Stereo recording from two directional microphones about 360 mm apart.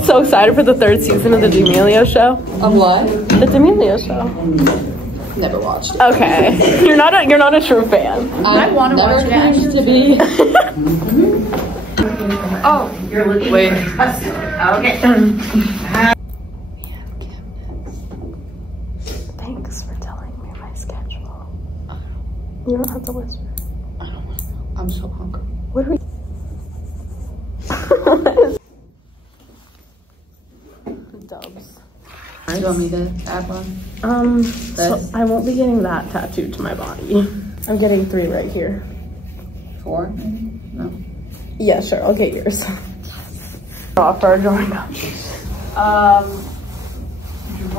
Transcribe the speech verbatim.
So excited for the third season of the D'Amelio show. Of what? The D'Amelio show. Never watched it. Okay. You're not a you're not a true fan. I, I want to watch it. I used to be. Oh, you're looking. Wait. Okay. Thanks for telling me my schedule. You don't have to whisper. I don't want to know. I'm so hungry. What are we? Dubs. Do you want me to add one? Um, so I won't be getting that tattooed to my body. I'm getting three right here. Four? No. Yeah, sure. I'll get yours. Offer join up. Um.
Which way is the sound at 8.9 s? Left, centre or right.
Centre.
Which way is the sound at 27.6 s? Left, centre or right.
Centre.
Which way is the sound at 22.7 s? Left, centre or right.
Centre.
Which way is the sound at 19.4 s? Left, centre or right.
Centre.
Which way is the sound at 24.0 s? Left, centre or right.
Centre.